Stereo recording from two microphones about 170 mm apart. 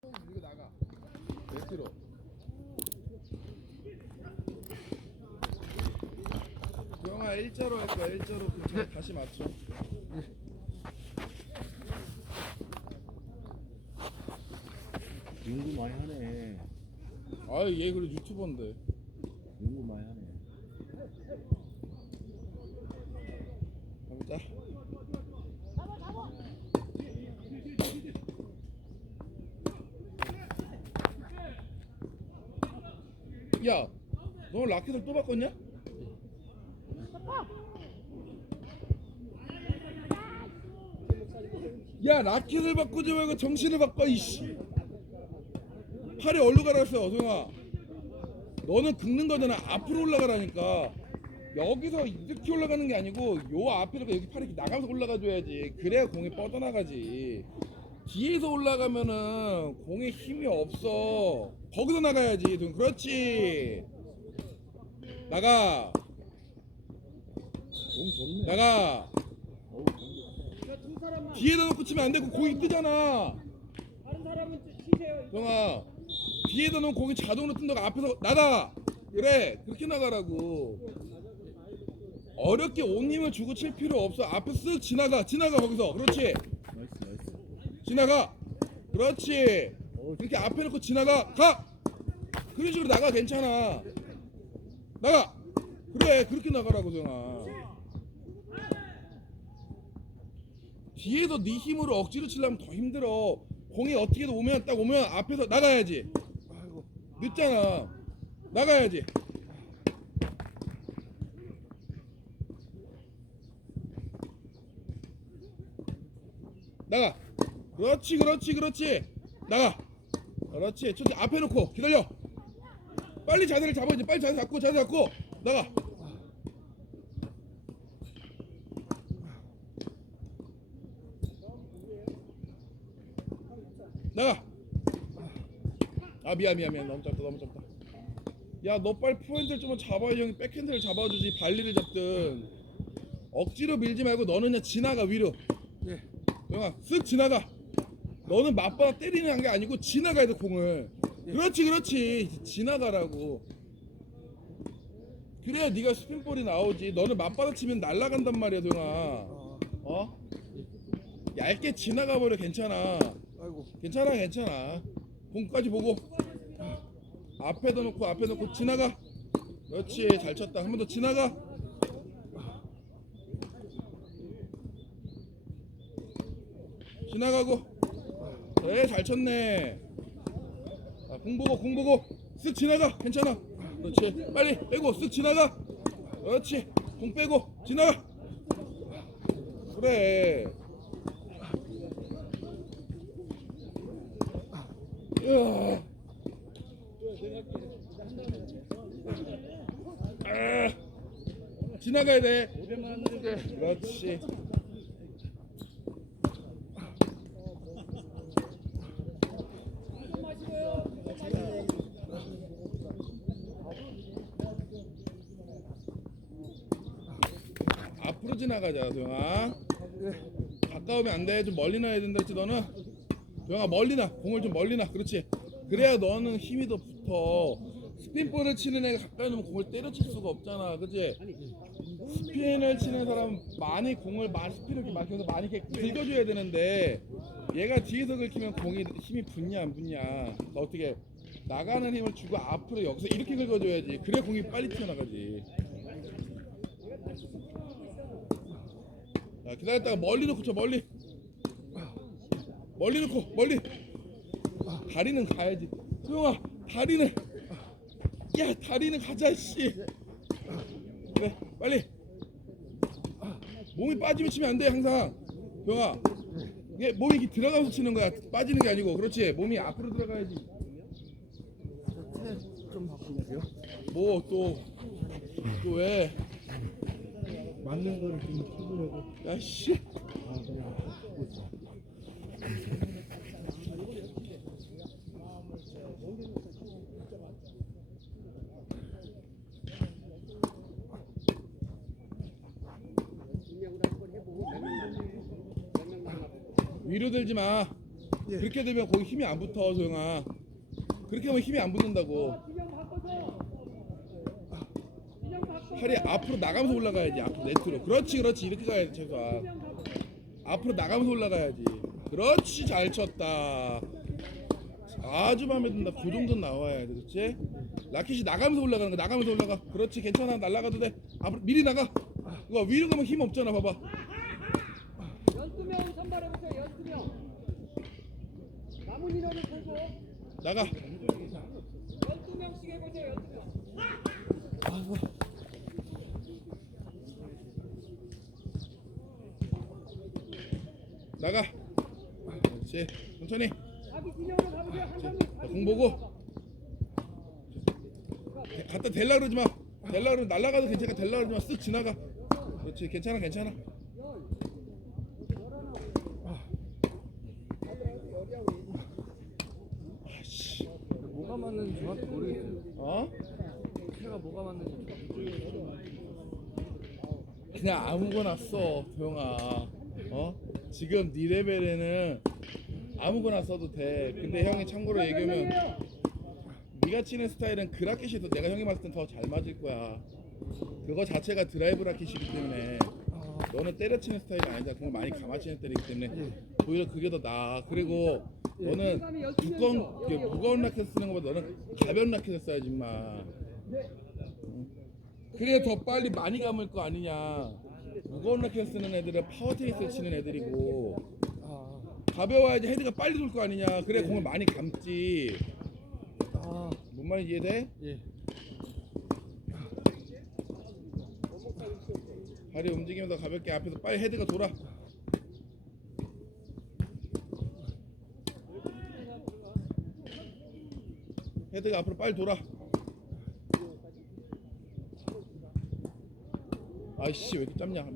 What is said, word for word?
이거 나가. 웨지로. 영아 일자로 할 거야. 일자로 네. 다시 맞춰. 네. 연구 많이 하네. 아, 얘 그래 유튜버인데. 연구 많이 하네. 가보자. 야, 너 라켓을 또 바꿨냐? 야, 라켓을 바꾸지 말고 정신을 바꿔 이씨. 팔이 얼로 가라했어, 어성아. 너는 긁는 거잖아. 앞으로 올라가라니까. 여기서 이렇게 올라가는 게 아니고 요 앞에다가 여기 팔이 나가면서 올라가줘야지. 그래야 공이 뻗어나가지. 뒤에서 올라가면은 공에 힘이 없어. 거기서 나가야지. 그렇지. 나가. 나가. 뒤에다 놓고 치면 안 되고 공이 뜨잖아. 다른 사람은 치세요. 영아, 뒤에다 놓으면 공이 자동으로 뜬다고. 앞에서 나가. 그래, 그렇게 나가라고. 어렵게 온 힘을 주고 칠 필요 없어. 앞에 쓱 지나가. 지나가 거기서. 그렇지. 나이스, 나이스. 지나가. 그렇지. 이렇게 앞에 놓고 지나가. 가. 그런 식으로 나가. 괜찮아. 나가. 그래, 그렇게 나가라고 정아. 뒤에서 네 힘으로 억지로 치려면 더 힘들어. 공이 어떻게든 오면 딱 오면 앞에서 나가야지. 아이고, 늦잖아. 나가야지. 나가. 그렇지, 그렇지, 그렇지. 나가. 그렇지. 천천히 앞에 놓고 기다려. 빨리 자세를 잡아야지. 빨리 자세 잡고 자세 잡고 나가. 나가. 아, 미안 미안 미안. 너무 짧다 너무 짧다. 야, 너 빨리 포핸드를 좀 잡아야지. 형이 백핸드를 잡아주지. 발리를 잡든. 억지로 밀지 말고 너는 그냥 지나가 위로. 네. 영아, 쓱 지나가. 너는 맞받아 때리는 게 아니고 지나가야 돼 공을. 네. 그렇지 그렇지. 지나가라고. 그래야 네가 스핀볼이 나오지. 너는 맞받아 치면 날아간단 말이야 동아. 어? 얇게 지나가 버려. 괜찮아. 아이고. 괜찮아 괜찮아. 공까지 보고 앞에다 놓고 앞에 놓고 지나가. 그렇지. 잘 쳤다. 한 번 더 지나가. 지나가고. 네, 잘 쳤네. 아, 공 보고 공 보고 쓱 지나가. 괜찮아. 그렇지. 빨리 빼고 쓱 지나가. 그렇지. 공 빼고 지나가. 그래. 으아. 아. 지나가야 돼. 그렇지. 앞으로 지나가자 도영아. 가까우면 안돼. 좀 멀리 놔야 된다 했지 너는. 도영아 멀리 놔. 공을 좀 멀리 놔. 그렇지. 그래야 너는 힘이 더 붙어. 스핀볼을 치는 애가 가까이 놓으면 공을 때려칠 수가 없잖아. 그치? 스핀을 치는 사람은 많이 공을 많이 스핀을 이렇게 막혀서 많이 이렇게 긁어줘야 되는데 얘가 뒤에서 긁히면 공이 힘이 붙냐 안 붙냐. 그러니까 어떻게 나가는 힘을 주고 앞으로 여기서 이렇게 긁어줘야지. 그래야 공이 빨리 튀어나가지. 자, 기다렸다가 멀리 놓고 쳐. 멀리 멀리 놓고 멀리. 다리는 가야지. 소영아 다리는 야 다리는 가자 씨. 그래 빨리. 몸이 빠지면 치면 안 돼 항상. 소영아 이게 몸이 이렇게 들어가면서 치는 거야. 빠지는 게 아니고. 그렇지. 몸이 앞으로 들어가야지. 좀 바꾸세요. 뭐 또 또 왜? 맞는 거를 좀 쳐보려고. 야 씨. 아 그냥 위로 들지 마. 예. 그렇게 되면 거기 힘이 안 붙어 소영아. 그렇게 하면 힘이 안 붙는다고. 팔이 앞으로 나가면서 올라가야지. 앞으로 네트로. 그렇지 그렇지. 이렇게 가야지 최소한. 앞으로 나가면서 올라가야지. 그렇지. 잘 쳤다. 아주 마음에 든다. 그 정도 나와야 돼. 그렇지? 라켓이 나가면서 올라가는 거. 나가면서 올라가. 그렇지. 괜찮아. 날아가도 돼. 앞으로 미리 나가. 이거 위로 가면 힘 없잖아. 봐봐. 열두 명 선발해보세요. 열두 명. 남은 인원을 보고 나가. 열두 명씩 해보세요. 열두 명. 아이고. 나가. 그렇지. 천천히. 공 보고. 갖다 댈라 그러지 마. 댈라 그러면 날아가도 괜찮아. 댈라 그러지 마. 쓱 지나가. 그렇지. 괜찮아 괜찮아. 아씨. 뭐가 맞는지 정확히 모르겠어요. 어? 걔가 뭐가 맞는지 모르겠어요. 그냥 아무거나 써 도영아. 어? 지금 네 레벨에는 아무거나 써도 돼. 근데 형이 참고로 얘기하면 네가 치는 스타일은 그 라켓이 더 내가 형이 봤을 땐 더 잘 맞을 거야. 그거 자체가 드라이브 라켓이기 때문에 너는 때려치는 스타일이 아니잖아. 공을 많이 감아치는 스타일이기 때문에 오히려 그게 더 나아. 그리고 너는 두꺼운 무거운 라켓 쓰는 것보다 너는 가벼운 라켓을 써야지 마. 그래야 더 빨리 많이 감을 거 아니냐. 무거운 라켓 쓰는 애들은 파워 테니스를 치는 애들이고 가벼워야지 헤드가 빨리 돌 거 아니냐. 그래 공을 많이 감지. 아, 뭔 말인지 이해돼? 예. 발이 움직이면 더 가볍게 앞에서 빨리 헤드가 돌아. 헤드가 앞으로 빨리 돌아. 아이씨 왜 이렇게 짧냐.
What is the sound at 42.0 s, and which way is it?
A man's voice, 35° left (ahead or behind).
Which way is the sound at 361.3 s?
15° right (ahead or behind).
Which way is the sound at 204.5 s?
50° left (ahead or behind).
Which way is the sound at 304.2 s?
15° right (ahead or behind).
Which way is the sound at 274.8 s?
40° right (ahead or behind).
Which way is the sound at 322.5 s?
40° left (ahead or behind).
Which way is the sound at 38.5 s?
50° left (ahead or behind).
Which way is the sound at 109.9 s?
45° left (ahead or behind).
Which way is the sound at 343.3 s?
45° left (ahead or behind).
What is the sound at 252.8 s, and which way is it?
Speech, 45° left (ahead or behind).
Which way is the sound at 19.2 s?
20° left (ahead or behind).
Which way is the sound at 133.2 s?
45° left (ahead or behind).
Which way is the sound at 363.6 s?
65° left (ahead or behind).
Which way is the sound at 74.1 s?
55° right (ahead or behind).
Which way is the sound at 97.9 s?
60° left (ahead or behind).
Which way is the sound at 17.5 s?
35° left (ahead or behind).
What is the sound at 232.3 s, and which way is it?
A man's voice, 40° left (ahead or behind).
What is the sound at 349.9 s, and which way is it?
A man's voice, 45° left (ahead or behind).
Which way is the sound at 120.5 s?
45° left (ahead or behind).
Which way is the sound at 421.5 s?
40° left (ahead or behind).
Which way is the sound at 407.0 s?
45° left (ahead or behind).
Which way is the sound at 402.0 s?
40° left (ahead or behind).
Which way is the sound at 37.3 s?
20° right (ahead or behind).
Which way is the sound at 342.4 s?
40° left (ahead or behind).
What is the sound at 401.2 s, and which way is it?
Basketball bounce, 15° right (ahead or behind).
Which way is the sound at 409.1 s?
15° right (ahead or behind).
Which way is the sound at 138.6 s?
45° left (ahead or behind).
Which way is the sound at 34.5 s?
50° left (ahead or behind).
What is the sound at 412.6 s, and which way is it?
A man's voice, 50° left (ahead or behind).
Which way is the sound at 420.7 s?
60° left (ahead or behind).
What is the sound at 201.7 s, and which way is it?
A man's voice, 50° left (ahead or behind).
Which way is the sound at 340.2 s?
50° left (ahead or behind).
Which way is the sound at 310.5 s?
45° left (ahead or behind).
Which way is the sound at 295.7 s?
20° right (ahead or behind).